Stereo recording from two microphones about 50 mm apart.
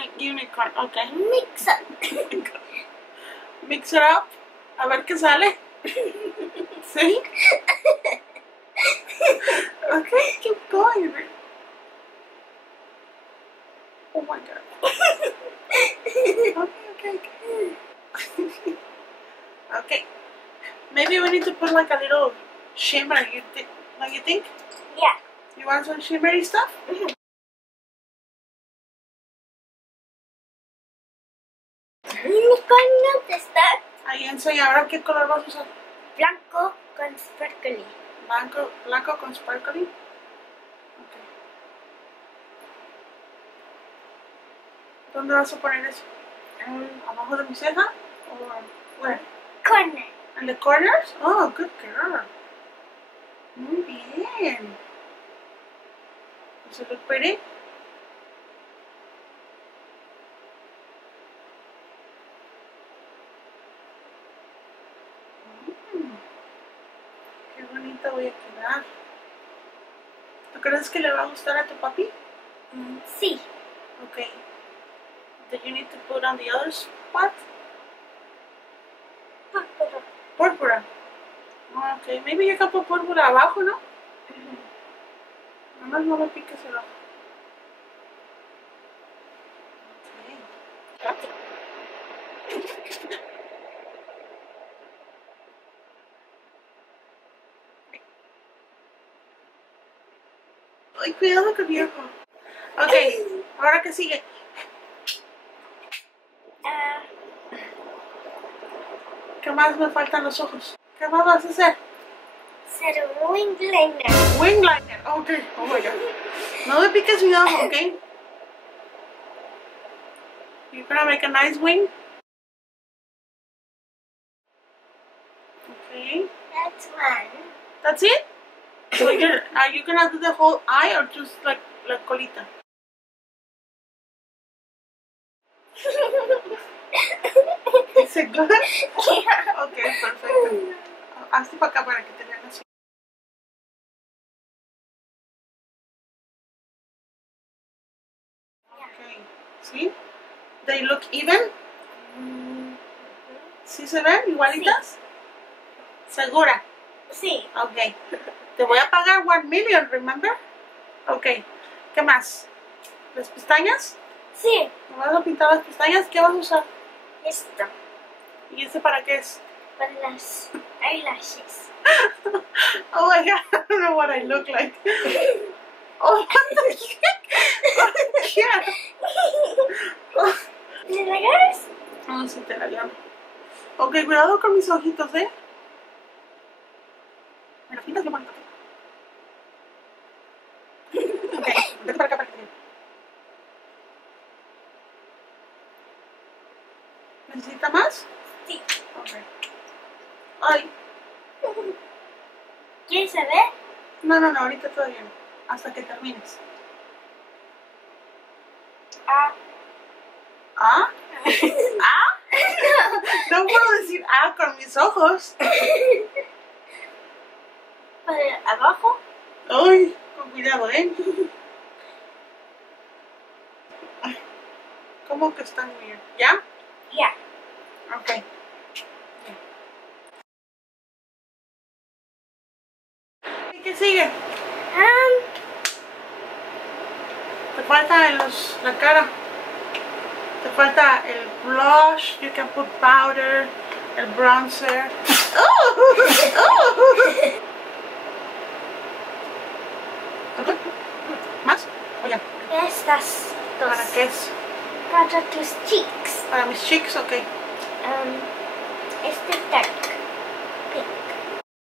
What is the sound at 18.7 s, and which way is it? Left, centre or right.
A woman's voice, centre.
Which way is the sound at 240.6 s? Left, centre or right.
Centre.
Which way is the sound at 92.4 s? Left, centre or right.
Centre.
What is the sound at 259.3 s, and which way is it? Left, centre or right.
Speech, centre.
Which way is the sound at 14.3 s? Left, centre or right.
Centre.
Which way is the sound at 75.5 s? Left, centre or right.
Centre.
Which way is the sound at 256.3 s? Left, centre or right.
Centre.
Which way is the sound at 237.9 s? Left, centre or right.
Centre.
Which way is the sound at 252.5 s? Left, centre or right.
Centre.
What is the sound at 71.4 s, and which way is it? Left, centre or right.
A woman's voice, centre.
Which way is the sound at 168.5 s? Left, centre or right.
Centre.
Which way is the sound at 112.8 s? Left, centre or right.
Centre.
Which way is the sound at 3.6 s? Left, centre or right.
Centre.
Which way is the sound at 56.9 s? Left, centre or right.
Centre.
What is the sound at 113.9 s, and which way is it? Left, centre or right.
Speech, centre.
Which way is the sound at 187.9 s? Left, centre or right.
Centre.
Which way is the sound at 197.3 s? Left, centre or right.
Centre.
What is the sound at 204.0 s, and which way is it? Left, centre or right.
Speech, centre.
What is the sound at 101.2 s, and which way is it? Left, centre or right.
Speech, centre.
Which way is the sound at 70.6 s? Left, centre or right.
Centre.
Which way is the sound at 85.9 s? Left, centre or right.
Centre.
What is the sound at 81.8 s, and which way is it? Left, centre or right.
A woman's voice, centre.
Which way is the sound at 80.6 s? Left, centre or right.
Centre.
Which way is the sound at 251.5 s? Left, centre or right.
Centre.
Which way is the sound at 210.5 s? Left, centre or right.
Centre.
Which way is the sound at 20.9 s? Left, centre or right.
Centre.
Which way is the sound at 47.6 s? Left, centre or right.
Centre.